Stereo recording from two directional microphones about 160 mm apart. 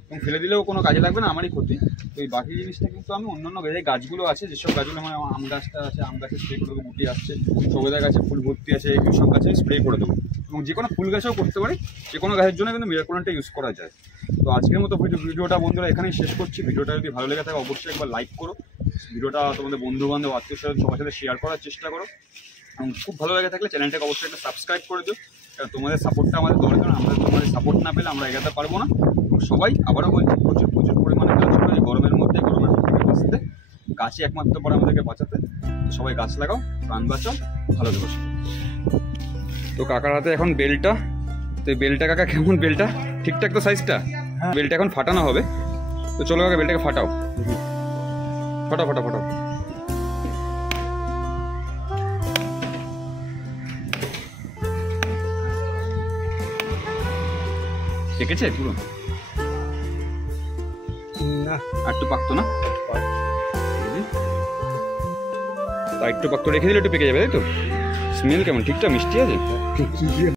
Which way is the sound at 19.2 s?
10° left (ahead or behind).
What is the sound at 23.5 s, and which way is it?
Speech, 15° left (ahead or behind).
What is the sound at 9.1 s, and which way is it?
Speech, 30° right (ahead or behind).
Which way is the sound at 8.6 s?
15° right (ahead or behind).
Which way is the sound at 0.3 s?
15° left (ahead or behind).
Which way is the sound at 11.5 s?
Centre (ahead or behind).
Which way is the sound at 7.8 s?
20° left (ahead or behind).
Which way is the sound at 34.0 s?
15° left (ahead or behind).